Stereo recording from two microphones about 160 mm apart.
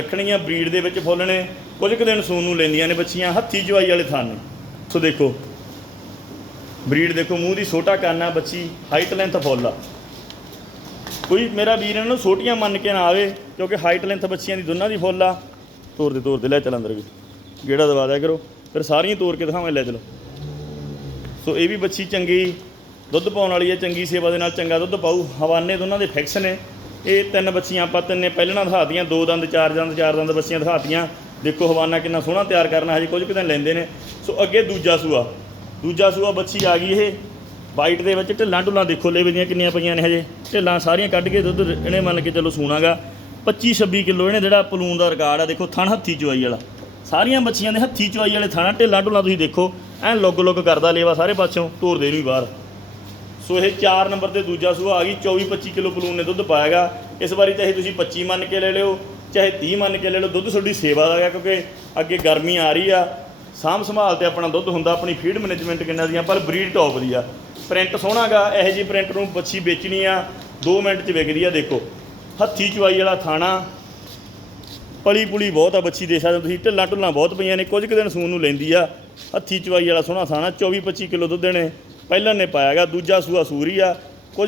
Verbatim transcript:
ਰੱਖਣੀਆਂ ਬਰੀਡ ਦੇ ਵਿੱਚ ਫੁੱਲ ਨੇ, ਕੁਝ ਕੁ ਦਿਨ ਸੂਣ ਨੂੰ ਲੈਂਦੀਆਂ ਨੇ ਬੱਚੀਆਂ, ਹੱਥੀ ਜਵਾਈ ਵਾਲੇ ਥਣ ਨੇ। ਸੋ ਦੇਖੋ ਬਰੀਡ ਦੇਖੋ, ਮੂੰਹ ਦੀ ਛੋਟਾ ਕੰਨ ਆ ਬੱਚੀ, ਹਾਈਟ ਲੈਂਥ ਫੁੱਲ ਆ। ਕੋਈ ਮੇਰਾ ਵੀਰ ਇਹਨਾਂ ਨੂੰ ਛੋਟੀਆਂ ਮੰਨ ਕੇ ਨਾ ਆਵੇ, ਕਿਉਂਕਿ ਹਾਈਟ ਲੈਂਥ ਬੱਚੀਆਂ ਦੀ ਦੋਨਾਂ ਦੀ ਫੁੱਲ ਆ। ਤੋਰ ਦੇ ਤੋਰ ਦੇ ਲੈ ਚੱਲ ਅੰਦਰ ਵੀ ਗੇੜਾ ਦਵਾ ਦਿਆ ਕਰੋ, ਫਿਰ ਸਾਰੀਆਂ ਤੋਰ ਕੇ ਦਿਖਾਵਾਂਗੇ। ਲੈ ਚਲੋ। ਸੋ ਇਹ ਵੀ ਬੱਚੀ ਚੰਗੀ ਦੁੱਧ ਪਾਉਣ ਵਾਲੀ ਹੈ, ਚੰਗੀ ਸੇਵਾ ਦੇ ਨਾਲ ਚੰਗਾ ਦੁੱਧ ਪਾਊ। ਹਵਾਨੇ ਦੋਨਾਂ ਦੇ ਫਿਕਸ ਨੇ। ਇਹ ਤਿੰਨ ਬੱਚੀਆਂ ਆਪਾਂ ਤਿੰਨੇ ਪਹਿਲਾਂ ਦਿਖਾਤੀਆਂ, ਦੋ ਦੰਦ ਚਾਰ ਦੰਦ ਚਾਰ ਦੰਦ ਬੱਚੀਆਂ ਦਿਖਾਤੀਆਂ। ਦੇਖੋ ਹਵਾਨਾ ਕਿੰਨਾ ਸੋਹਣਾ ਤਿਆਰ ਕਰਨਾ, ਹਜੇ ਕੁਝ ਕੁ ਦਿਨ ਲੈਂਦੇ ਨੇ। ਸੋ ਅੱਗੇ ਦੂਜਾ ਸੂਆ, ਦੂਜਾ ਸੂਆ ਬੱਚੀ ਆ ਗਈ। ਇਹ ਵਾਈਟ ਦੇ ਵਿੱਚ ਢਿੱਲਾਂ ਢੁੱਲਾਂ ਦੇਖੋ ਲੇਵੇ ਦੀਆਂ ਕਿੰਨੀਆਂ ਪਈਆਂ ਨੇ, ਹਜੇ ਢਿੱਲਾਂ ਸਾਰੀਆਂ ਕੱਢ ਕੇ ਦੁੱਧ ਇਹਨੇ ਮੰਨ ਕੇ ਚਲੋ ਸੂਣਾਗਾ। ਪੱਚੀ ਛੱਬੀ ਕਿਲੋ ਇਹਨੇ ਜਿਹੜਾ ਪਲੂਨ ਦਾ ਰਿਕਾਰਡ ਆ। ਦੇਖੋ ਥਣ ਹੱਥੀ ਚੁਆਈ ਵਾਲਾ, ਸਾਰੀਆਂ ਬੱਚੀਆਂ ਦੇ ਹੱਥੀ ਚੁਆਈ ਵਾਲੇ ਥਣ, ਢਿੱਲਾਂ ਢੁੱਲਾਂ ਤੁਸੀਂ ਦੇਖੋ ਐਂ ਲੁੱਗ ਲੁੱਗ ਕਰਦਾ ਲੇਵਾ ਸਾਰੇ ਪਾਸਿਓਂ, ਧੋਰ ਦੇ ਨੂੰ ਬਾਹਰ। ਸੋ ਇਹ ਚਾਰ ਨੰਬਰ 'ਤੇ ਦੂਜਾ ਸੂਆ ਆ ਗਈ। ਚੌਵੀ ਪੱਚੀ ਕਿਲੋ ਪਲੂਨ ਨੇ ਦੁੱਧ ਪਾਏਗਾ ਇਸ ਵਾਰੀ। ਚਾਹੇ ਤੁਸੀਂ ਪੱਚੀ ਮੰਨ ਕੇ ਲੈ ਲਿਓ, ਚਾਹੇ ਤੀਹ ਮੰਨ ਕੇ ਲੈ ਲਓ, ਦੁੱਧ ਤੁਹਾਡੀ ਸੇਵਾ ਦਾ ਗਿਆ, ਕਿਉਂਕਿ ਅੱਗੇ ਗਰਮੀ ਆ ਰਹੀ ਆ। ਸਾਂਭ ਸੰਭਾਲ ਤੇ ਆਪਣਾ ਦੁੱਧ ਹੁੰਦਾ, ਆਪਣੀ ਫੀਡ ਮੈਨੇਜਮੈਂਟ ਕਿੰਨਾ ਦੀਆਂ, ਪਰ ਬਰੀਡ ਟੌਪ ਦੀ ਆ। ਪ੍ਰਿੰਟ ਸੋਹਣਾ ਗਾ, ਇਹੋ ਜਿਹੀ ਪ੍ਰਿੰਟ ਨੂੰ ਬੱਚੀ ਵੇਚਣੀ ਆ ਦੋ ਮਿੰਟ 'ਚ ਵਿਕਦੀ ਆ। ਦੇਖੋ ਹੱਥੀ ਚੁਆਈ ਵਾਲਾ ਥਾਣਾ, ਪਲੀ ਪੁਲੀ ਬਹੁਤ ਆ ਬੱਚੀ, ਦੇਖ ਸਕਦੇ ਤੁਸੀਂ। ਢਿੱਲਾਂ ਢੁੱਲਾਂ ਬਹੁਤ ਪਈਆਂ ਨੇ, ਕੁਝ ਕੁ ਦਿਨ ਸੂਣ ਨੂੰ ਲੈਂਦੀ ਆ। ਹੱਥੀ ਚੁਆਈ ਵਾਲਾ ਸੋਹਣਾ ਥਾਣਾ, ਚੌਵੀ ਪੱਚੀ ਕਿਲੋ ਦੁੱਧ ਨੇ ਪਹਿਲਾਂ ਨੇ ਪਾਇਆ ਗਾ। ਦੂਜਾ ਸੂਆ ਸੂਰੀ ਆ।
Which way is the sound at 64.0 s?
5° left (ahead or behind).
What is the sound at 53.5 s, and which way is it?
A man's voice, 45° left (ahead or behind).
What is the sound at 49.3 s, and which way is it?
Speech, 30° left (ahead or behind).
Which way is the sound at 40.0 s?
40° left (ahead or behind).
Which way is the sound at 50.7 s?
Centre (ahead or behind).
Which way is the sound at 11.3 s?
10° left (ahead or behind).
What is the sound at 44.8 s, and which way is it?
A man's voice, 40° left (ahead or behind).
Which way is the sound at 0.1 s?
15° left (ahead or behind).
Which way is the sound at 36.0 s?
15° left (ahead or behind).